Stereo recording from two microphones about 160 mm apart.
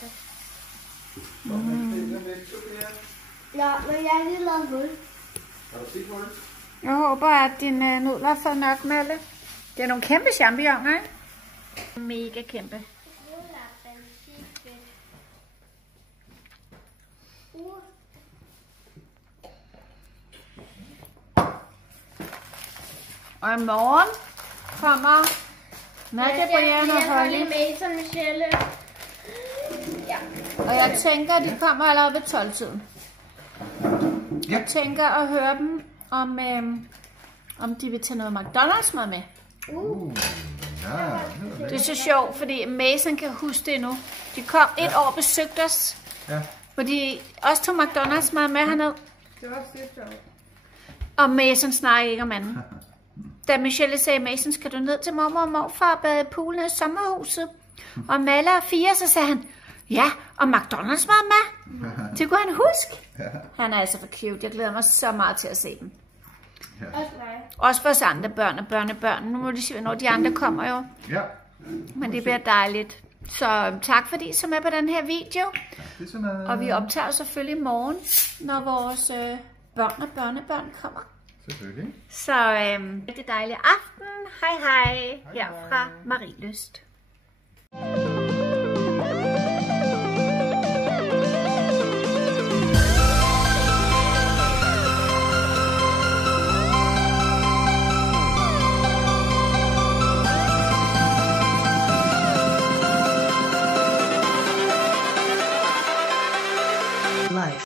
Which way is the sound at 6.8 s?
10° left (ahead or behind).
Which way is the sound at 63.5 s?
25° right (ahead or behind).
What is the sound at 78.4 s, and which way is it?
A woman's voice, 25° right (ahead or behind).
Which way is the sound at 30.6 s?
25° right (ahead or behind).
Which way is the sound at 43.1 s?
Centre (ahead or behind).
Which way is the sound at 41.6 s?
Centre (ahead or behind).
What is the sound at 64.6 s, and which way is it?
A woman's voice, 20° right (ahead or behind).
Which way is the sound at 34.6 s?
25° right (ahead or behind).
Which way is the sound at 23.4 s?
Centre (ahead or behind).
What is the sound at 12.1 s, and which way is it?
Speech, 5° left (ahead or behind).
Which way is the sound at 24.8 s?
20° right (ahead or behind).